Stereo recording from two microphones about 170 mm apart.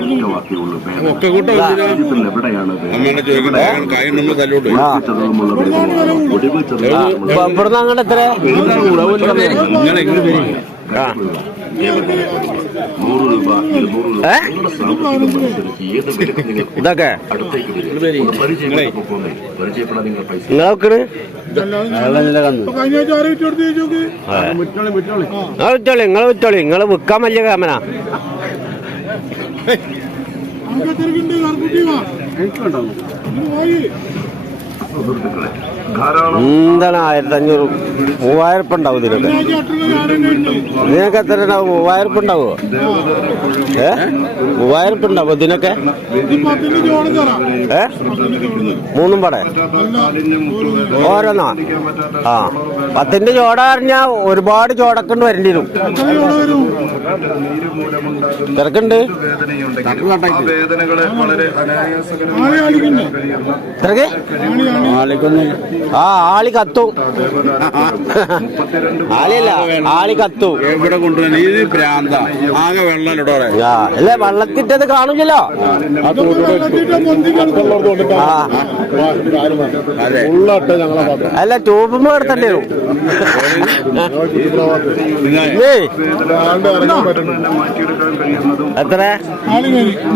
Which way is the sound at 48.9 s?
15° right (ahead or behind).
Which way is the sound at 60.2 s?
90° right.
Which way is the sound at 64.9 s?
90° right.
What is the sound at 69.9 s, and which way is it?
Speech, 35° right (ahead or behind).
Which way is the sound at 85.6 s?
20° right (ahead or behind).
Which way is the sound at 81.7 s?
10° right (ahead or behind).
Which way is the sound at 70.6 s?
80° right.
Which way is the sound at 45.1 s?
35° right (ahead or behind).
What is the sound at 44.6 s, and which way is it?
Speech, 25° right (ahead or behind).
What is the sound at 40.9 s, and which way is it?
Speech, 15° right (ahead or behind).